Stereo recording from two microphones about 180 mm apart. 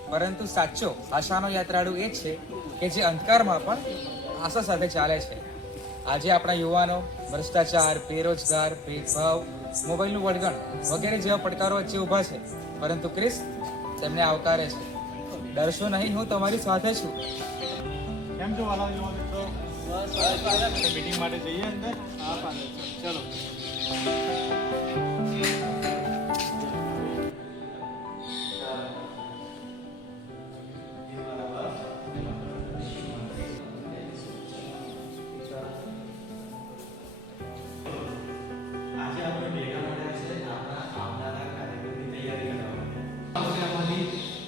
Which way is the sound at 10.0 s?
25° right (ahead or behind).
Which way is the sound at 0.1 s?
15° right (ahead or behind).